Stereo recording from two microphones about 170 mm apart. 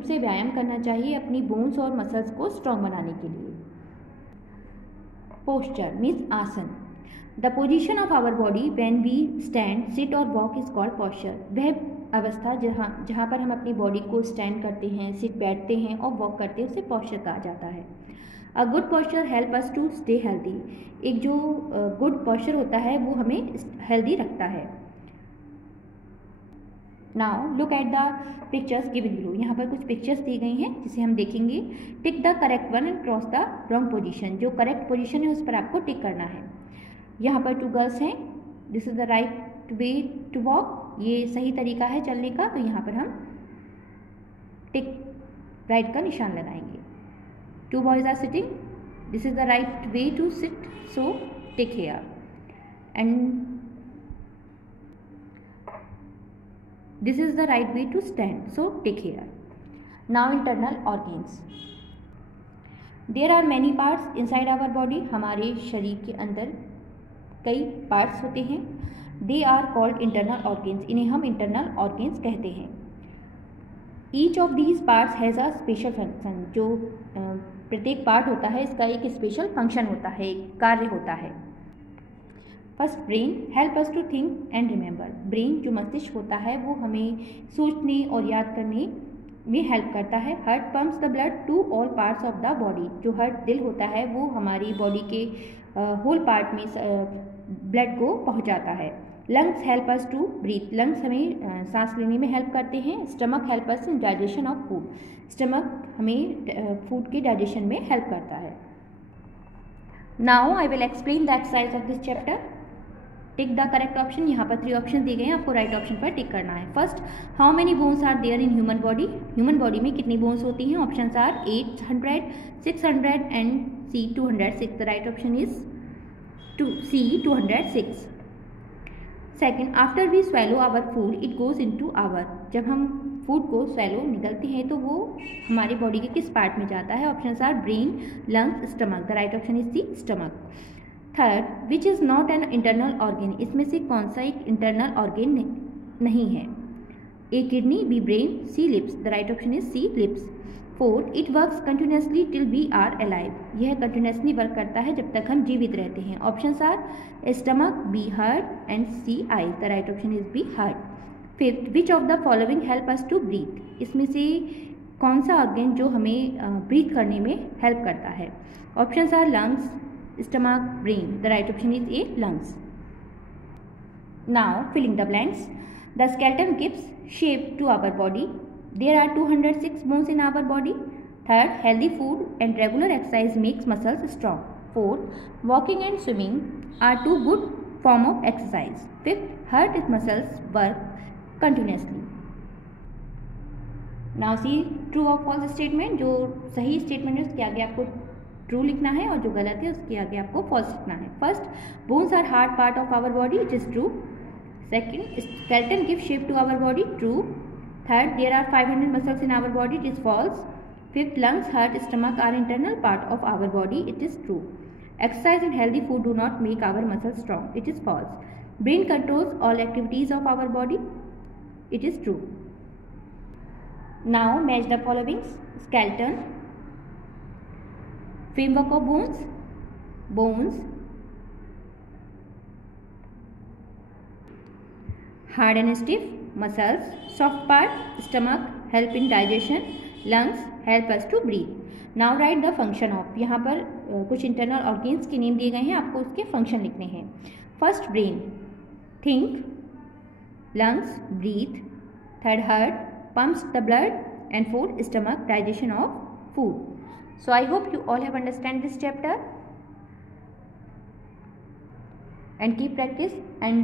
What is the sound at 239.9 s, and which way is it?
A woman's voice, 50° right (ahead or behind).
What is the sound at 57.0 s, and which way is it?
A woman's voice, 60° right (ahead or behind).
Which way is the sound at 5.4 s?
35° right (ahead or behind).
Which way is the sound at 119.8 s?
45° right (ahead or behind).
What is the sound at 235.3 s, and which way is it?
A woman's voice, 55° right (ahead or behind).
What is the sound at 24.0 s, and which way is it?
A woman's voice, 50° right (ahead or behind).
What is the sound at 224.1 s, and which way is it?
A woman's voice, 40° right (ahead or behind).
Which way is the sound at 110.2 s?
15° right (ahead or behind).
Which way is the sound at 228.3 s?
60° right (ahead or behind).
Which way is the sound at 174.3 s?
40° right (ahead or behind).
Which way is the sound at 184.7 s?
35° right (ahead or behind).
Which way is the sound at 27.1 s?
30° right (ahead or behind).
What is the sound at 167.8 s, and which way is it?
A woman's voice, 50° right (ahead or behind).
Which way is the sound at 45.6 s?
50° right (ahead or behind).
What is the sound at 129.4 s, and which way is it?
A woman's voice, 50° right (ahead or behind).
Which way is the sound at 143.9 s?
60° right (ahead or behind).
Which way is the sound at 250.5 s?
55° right (ahead or behind).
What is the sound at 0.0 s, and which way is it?
A woman's voice, 35° right (ahead or behind).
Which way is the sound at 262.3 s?
20° right (ahead or behind).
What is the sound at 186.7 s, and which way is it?
A woman's voice, 55° right (ahead or behind).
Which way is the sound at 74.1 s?
40° right (ahead or behind).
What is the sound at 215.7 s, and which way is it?
A woman's voice, 55° right (ahead or behind).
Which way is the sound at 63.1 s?
35° right (ahead or behind).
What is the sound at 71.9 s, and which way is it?
A woman's voice, 40° right (ahead or behind).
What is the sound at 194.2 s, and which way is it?
A woman's voice, 40° right (ahead or behind).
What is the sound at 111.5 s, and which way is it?
A woman's voice, 40° right (ahead or behind).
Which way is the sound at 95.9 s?
50° right (ahead or behind).